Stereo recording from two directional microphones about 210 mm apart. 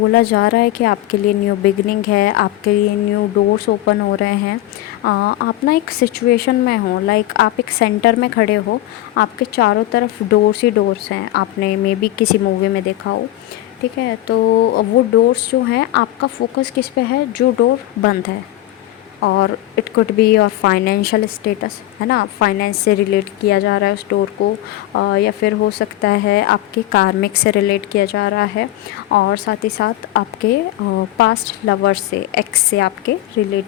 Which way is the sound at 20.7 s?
45° left (ahead or behind).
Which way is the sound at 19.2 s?
65° left (ahead or behind).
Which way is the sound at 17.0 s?
50° left (ahead or behind).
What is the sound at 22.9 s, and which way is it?
Speech, 45° left (ahead or behind).